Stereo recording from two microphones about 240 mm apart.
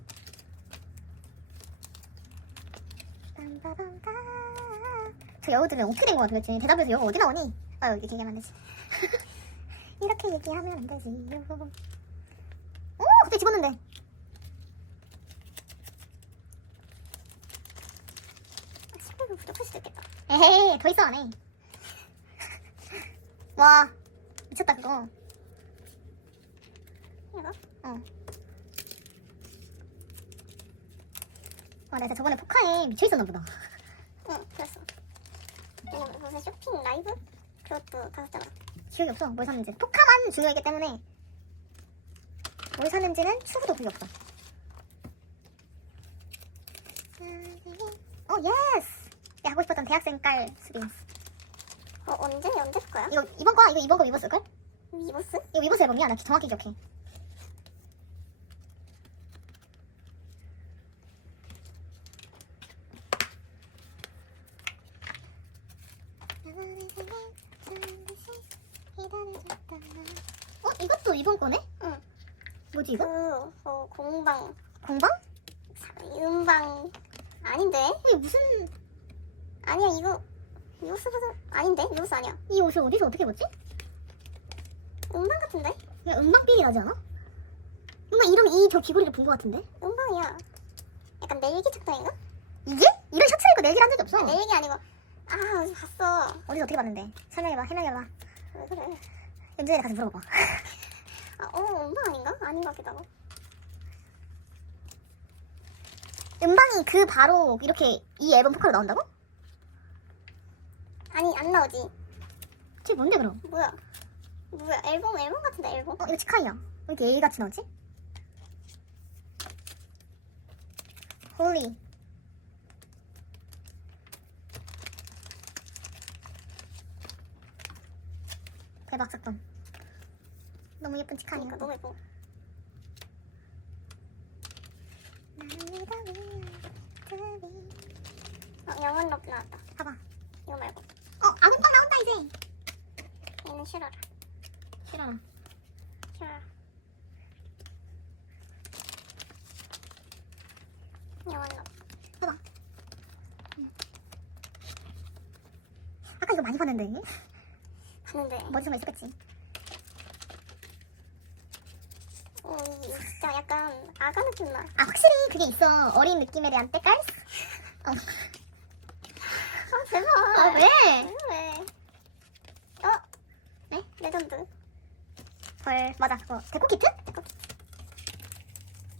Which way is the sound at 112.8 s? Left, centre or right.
Centre.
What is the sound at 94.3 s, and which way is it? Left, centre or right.
Speech, left.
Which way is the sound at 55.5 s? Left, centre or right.
Centre.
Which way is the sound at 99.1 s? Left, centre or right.
Centre.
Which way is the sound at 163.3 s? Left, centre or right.
Left.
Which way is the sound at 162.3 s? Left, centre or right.
Left.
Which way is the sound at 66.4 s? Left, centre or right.
Centre.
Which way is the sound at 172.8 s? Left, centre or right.
Left.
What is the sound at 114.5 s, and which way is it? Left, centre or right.
A child's voice, left.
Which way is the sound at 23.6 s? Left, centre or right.
Centre.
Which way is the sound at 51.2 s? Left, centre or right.
Centre.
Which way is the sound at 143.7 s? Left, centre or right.
Left.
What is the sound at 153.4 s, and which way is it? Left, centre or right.
Crumpling, centre.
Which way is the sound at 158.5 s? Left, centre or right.
Centre.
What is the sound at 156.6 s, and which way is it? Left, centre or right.
Speech, centre.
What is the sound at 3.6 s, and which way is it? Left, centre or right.
Child singing, centre.